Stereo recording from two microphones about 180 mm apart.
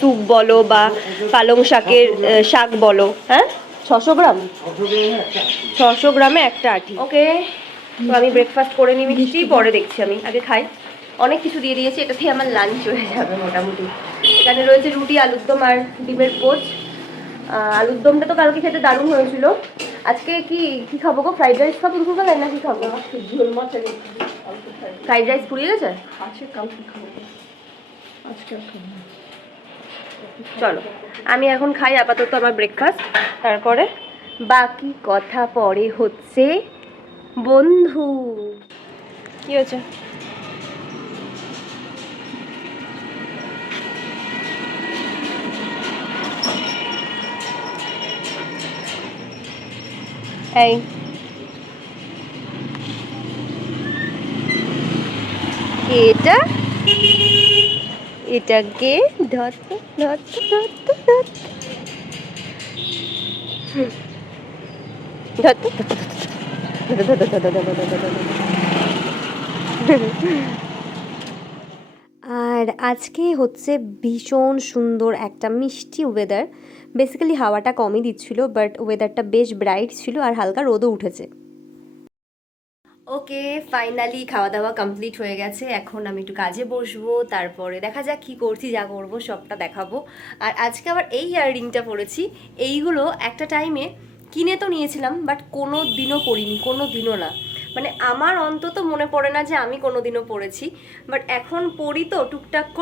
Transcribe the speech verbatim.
Soup বলো বা পালং শাকের শাক বলো। হ্যাঁ ছশো গ্রাম ছশো গ্রামে একটা আটি। ওকে, তো আমি ব্রেকফাস্ট করে নিই মিষ্টি, পরে দেখছি। আমি আগে খাই। অনেক কিছু দিয়ে দিয়েছি, এটাতেই আমার লাঞ্চ হয়ে যাবে মোটামুটি। এখানে রয়েছে রুটি, আলুর দম আর ডিমের পোচ। আলুর দমটা তো কালকে খেতে দারুণ হয়েছিল। আজকে কি কি খাবো গো? ফ্রাইড রাইস খাবো দুপুরবেলায় নাকি খাবো? ঝোল মাছ। ফ্রাইড রাইস পুড়িয়ে গেছে? আজকে কালকে খাবো, আজকে খাবো। চলো আমি এখন খাই আপাতত আমার ব্রেকফাস্ট, তারপরে বাকি কথা পরে হচ্ছে। বন্ধু কি হয়েছে? এই এটা এটাকে ধরতে ধরতে ধরতে ধরতে আর আজকে হচ্ছে ভীষণ সুন্দর একটা মিষ্টি ওয়েদার। বেসিক্যালি হাওয়াটা কমই দিচ্ছিল, বাট ওয়েদারটা বেশ ব্রাইট ছিল আর হালকা রোদও উঠেছে। ওকে, ফাইনালি খাওয়া দাওয়া কমপ্লিট হয়ে গেছে। এখন আমি একটু কাজে বসবো, তারপরে দেখা যাক কী করছি, যা করবো সবটা দেখাবো। আর আজকে আবার এই ইয়াররিংটা পরেছি। এইগুলো একটা টাইমে কিনে তো নিয়েছিলাম, বাট কোনো দিনও পরিনি, কোনো দিনও না। মানে আমার অন্তত মনে পড়ে না যে আমি কোনো দিনও পরেছি, বাট এখন পরি তো টুকটাক।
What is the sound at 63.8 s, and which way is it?
A woman's voice, centre (ahead or behind).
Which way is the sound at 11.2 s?
Centre (ahead or behind).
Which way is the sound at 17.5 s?
15° right (ahead or behind).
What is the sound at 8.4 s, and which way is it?
A woman's voice, 10° right (ahead or behind).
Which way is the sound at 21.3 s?
15° right (ahead or behind).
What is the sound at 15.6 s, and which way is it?
A woman's voice, 10° right (ahead or behind).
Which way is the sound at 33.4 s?
10° right (ahead or behind).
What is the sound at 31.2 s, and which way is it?
A woman's voice, 5° right (ahead or behind).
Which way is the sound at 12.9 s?
15° right (ahead or behind).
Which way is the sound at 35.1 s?
15° right (ahead or behind).